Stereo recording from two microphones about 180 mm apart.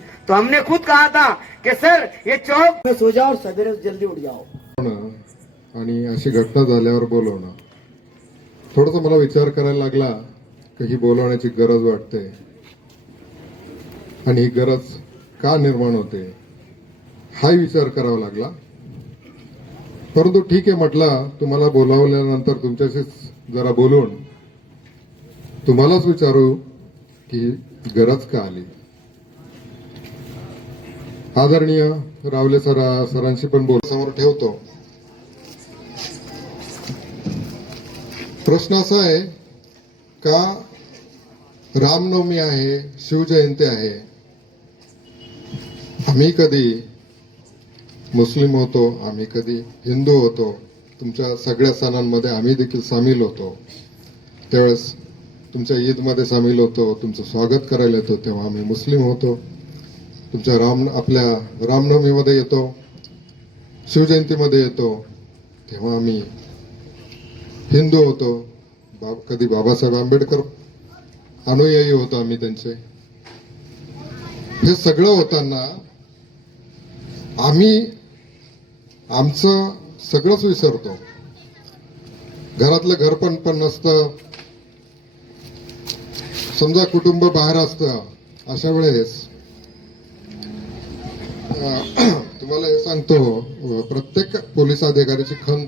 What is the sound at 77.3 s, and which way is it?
Speech, 55° left (ahead or behind).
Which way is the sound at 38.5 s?
50° left (ahead or behind).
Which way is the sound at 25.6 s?
55° left (ahead or behind).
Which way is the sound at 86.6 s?
55° left (ahead or behind).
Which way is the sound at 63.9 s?
50° left (ahead or behind).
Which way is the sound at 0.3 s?
10° left (ahead or behind).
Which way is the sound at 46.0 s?
50° left (ahead or behind).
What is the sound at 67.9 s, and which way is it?
Speech, 50° left (ahead or behind).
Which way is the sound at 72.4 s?
55° left (ahead or behind).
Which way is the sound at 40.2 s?
50° left (ahead or behind).